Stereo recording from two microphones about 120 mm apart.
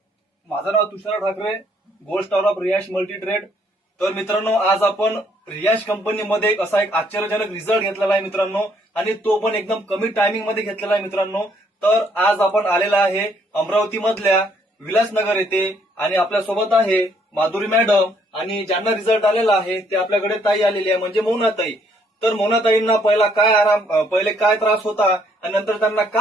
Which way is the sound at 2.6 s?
15° left (ahead or behind).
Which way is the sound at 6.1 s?
20° left (ahead or behind).